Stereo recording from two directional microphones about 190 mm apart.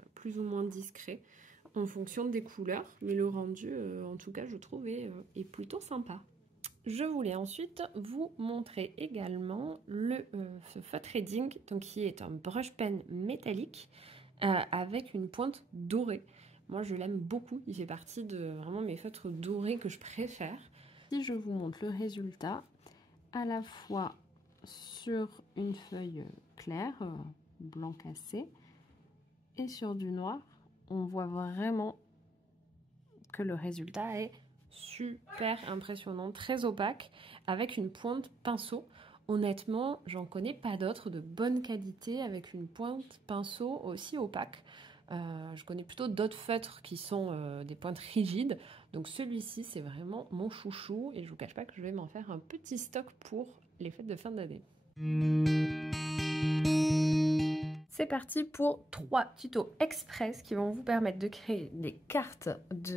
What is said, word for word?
plus ou moins discret en fonction des couleurs, mais le rendu euh, en tout cas je trouve est, euh, est plutôt sympa. Je voulais ensuite vous montrer également le euh, ce fat threading, donc qui est un brush pen métallique euh, avec une pointe dorée. Moi je l'aime beaucoup, il fait partie de vraiment mes feutres dorés que je préfère. Si je vous montre le résultat, à la fois sur une feuille claire, euh, blanc cassé, et sur du noir, on voit vraiment que le résultat est super impressionnant, très opaque, avec une pointe pinceau. Honnêtement, j'en connais pas d'autres de bonne qualité avec une pointe pinceau aussi opaque. Euh, je connais plutôt d'autres feutres qui sont euh, des pointes rigides. Donc celui-ci, c'est vraiment mon chouchou et je vous cache pas que je vais m'en faire un petit stock pour les fêtes de fin d'année. C'est parti pour trois tutos express qui vont vous permettre de créer des cartes de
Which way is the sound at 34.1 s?
15° right (ahead or behind).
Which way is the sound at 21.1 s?
20° left (ahead or behind).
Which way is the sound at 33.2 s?
10° left (ahead or behind).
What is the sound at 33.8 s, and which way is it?
Speech, 5° right (ahead or behind).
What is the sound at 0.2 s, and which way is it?
Speech, 40° right (ahead or behind).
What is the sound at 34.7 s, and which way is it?
A woman's voice, 30° right (ahead or behind).